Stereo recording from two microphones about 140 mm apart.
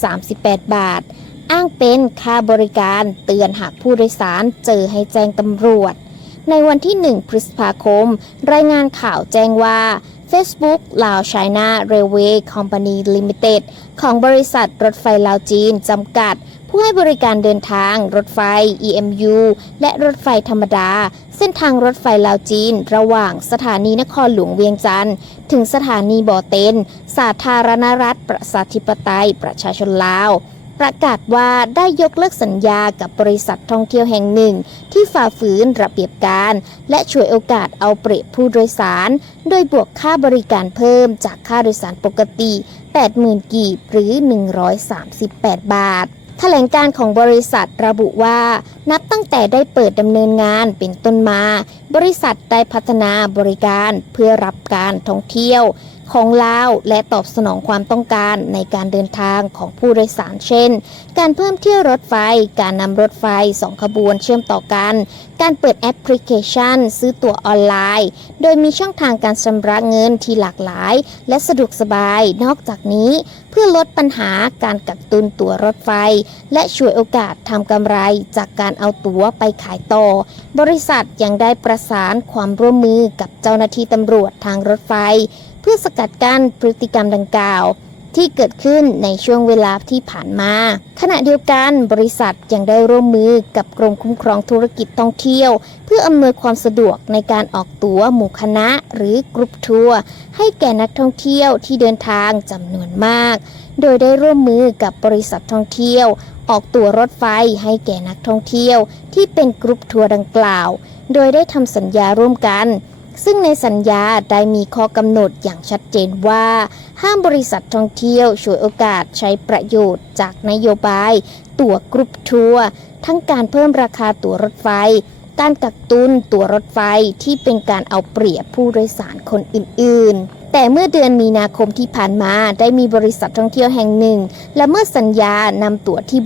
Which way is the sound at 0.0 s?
30° left (ahead or behind).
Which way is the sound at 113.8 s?
25° left (ahead or behind).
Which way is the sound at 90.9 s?
30° left (ahead or behind).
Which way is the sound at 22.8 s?
30° left (ahead or behind).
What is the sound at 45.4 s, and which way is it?
A child's voice, 20° left (ahead or behind).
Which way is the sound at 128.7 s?
10° left (ahead or behind).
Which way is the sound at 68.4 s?
25° left (ahead or behind).